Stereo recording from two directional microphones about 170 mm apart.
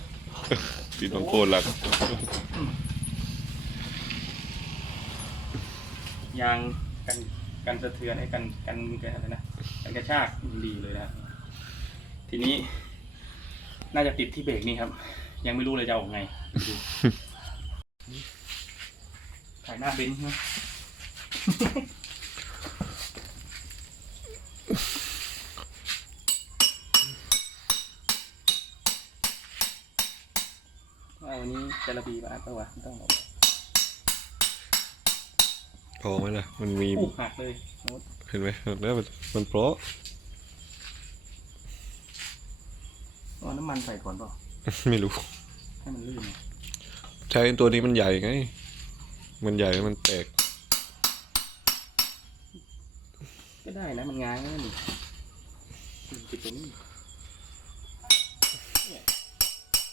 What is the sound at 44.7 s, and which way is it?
Cutlery, 5° right (ahead or behind).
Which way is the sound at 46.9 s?
Centre (ahead or behind).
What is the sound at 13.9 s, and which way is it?
Speech, 20° left (ahead or behind).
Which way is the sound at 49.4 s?
Centre (ahead or behind).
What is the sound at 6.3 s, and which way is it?
Speech, 10° left (ahead or behind).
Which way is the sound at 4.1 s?
70° left (ahead or behind).